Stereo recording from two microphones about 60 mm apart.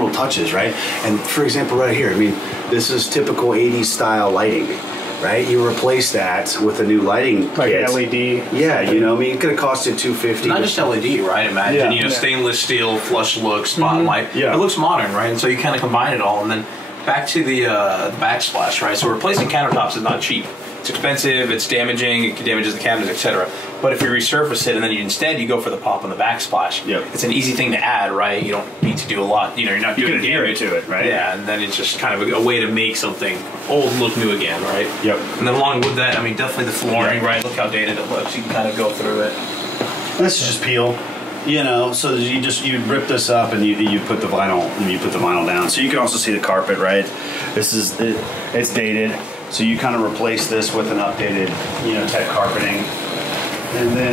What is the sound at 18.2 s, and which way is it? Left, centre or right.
Speech, centre.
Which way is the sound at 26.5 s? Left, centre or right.
Centre.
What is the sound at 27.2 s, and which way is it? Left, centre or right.
Speech, centre.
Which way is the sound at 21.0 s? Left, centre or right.
Centre.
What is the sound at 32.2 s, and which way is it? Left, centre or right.
Speech, centre.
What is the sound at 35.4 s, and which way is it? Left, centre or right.
Speech, centre.